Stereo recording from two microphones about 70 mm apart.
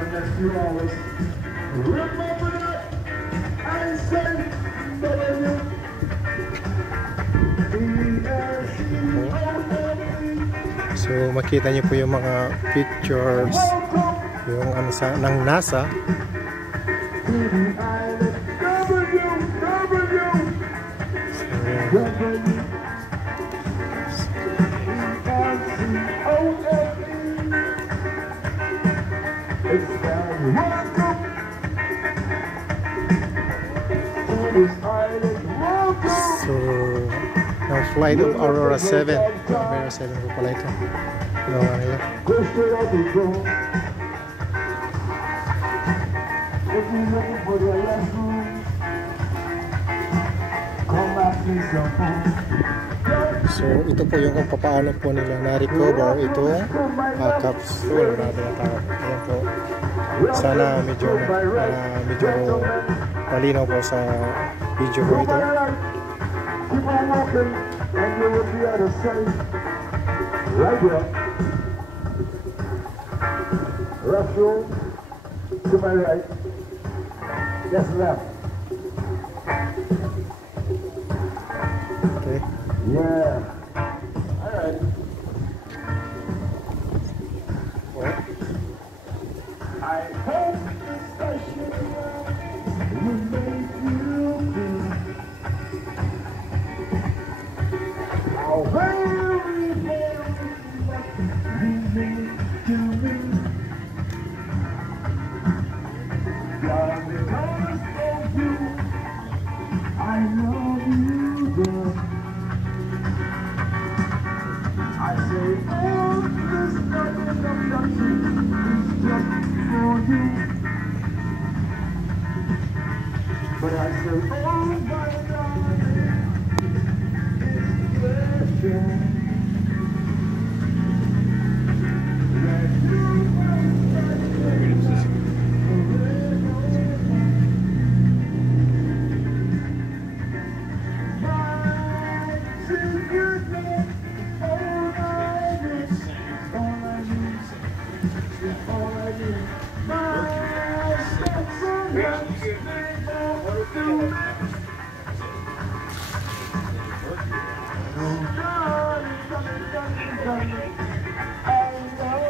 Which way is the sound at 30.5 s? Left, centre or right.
Centre.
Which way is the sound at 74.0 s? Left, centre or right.
Centre.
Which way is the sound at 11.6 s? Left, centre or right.
Centre.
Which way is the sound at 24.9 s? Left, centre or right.
Right.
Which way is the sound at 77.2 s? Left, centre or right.
Right.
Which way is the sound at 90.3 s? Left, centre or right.
Centre.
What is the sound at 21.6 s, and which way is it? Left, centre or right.
Music, right.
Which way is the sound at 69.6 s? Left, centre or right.
Centre.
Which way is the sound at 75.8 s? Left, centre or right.
Right.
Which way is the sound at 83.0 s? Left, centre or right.
Centre.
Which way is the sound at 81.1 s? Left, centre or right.
Right.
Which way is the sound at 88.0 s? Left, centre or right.
Centre.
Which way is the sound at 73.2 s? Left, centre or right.
Centre.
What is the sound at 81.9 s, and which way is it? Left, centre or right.
Music, right.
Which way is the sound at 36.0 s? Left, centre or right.
Right.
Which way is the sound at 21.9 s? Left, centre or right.
Centre.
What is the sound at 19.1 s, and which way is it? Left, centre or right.
Music, right.